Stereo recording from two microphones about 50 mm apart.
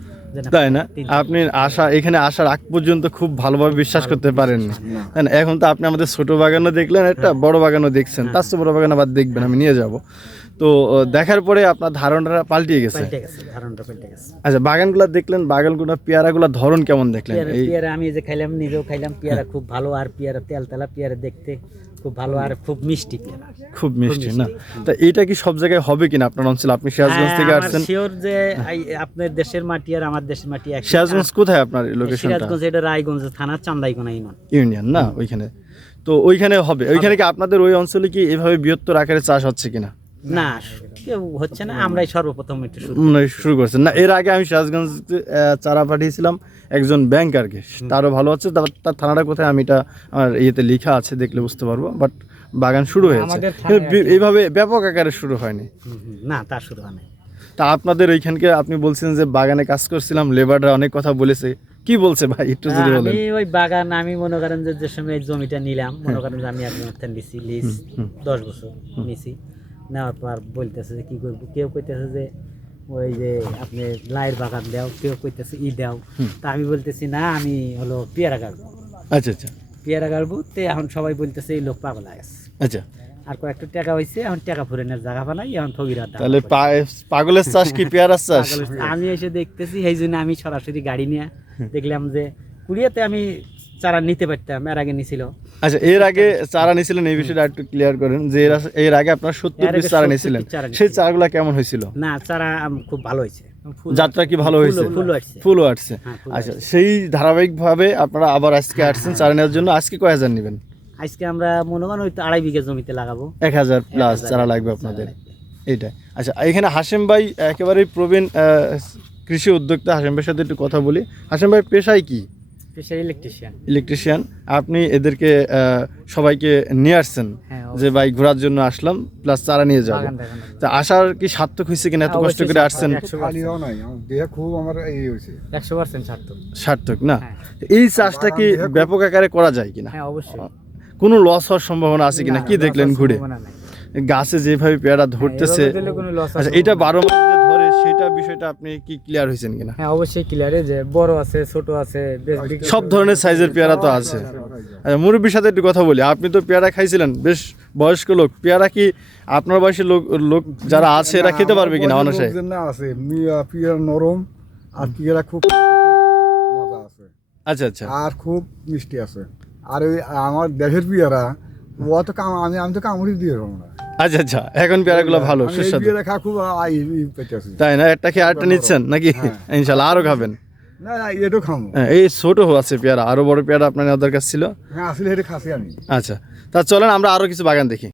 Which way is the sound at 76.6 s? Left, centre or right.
Left.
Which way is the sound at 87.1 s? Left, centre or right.
Centre.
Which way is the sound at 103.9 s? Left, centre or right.
Right.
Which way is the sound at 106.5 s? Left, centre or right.
Right.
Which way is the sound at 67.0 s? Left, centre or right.
Centre.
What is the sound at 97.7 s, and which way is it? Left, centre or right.
Speech, right.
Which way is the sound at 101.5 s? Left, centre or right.
Right.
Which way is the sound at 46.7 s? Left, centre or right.
Right.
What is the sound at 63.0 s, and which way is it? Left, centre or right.
Speech, left.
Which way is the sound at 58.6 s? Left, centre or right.
Right.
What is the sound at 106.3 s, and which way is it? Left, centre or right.
Speech, right.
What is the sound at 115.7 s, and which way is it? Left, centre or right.
Speech, centre.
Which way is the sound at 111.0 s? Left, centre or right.
Centre.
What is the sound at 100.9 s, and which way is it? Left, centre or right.
Speech, right.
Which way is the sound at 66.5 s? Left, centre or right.
Centre.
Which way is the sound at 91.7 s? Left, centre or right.
Left.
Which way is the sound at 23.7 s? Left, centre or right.
Right.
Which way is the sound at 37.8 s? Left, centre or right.
Right.